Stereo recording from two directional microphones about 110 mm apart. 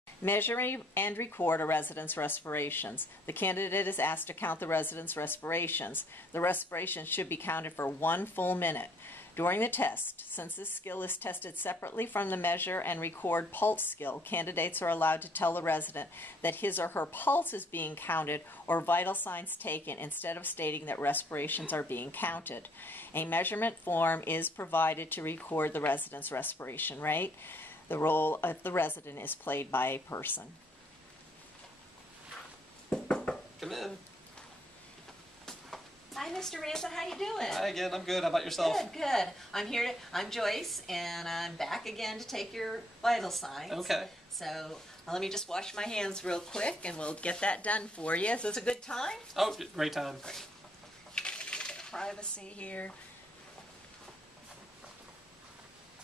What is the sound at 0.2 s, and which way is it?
Speech, 20° left (ahead or behind).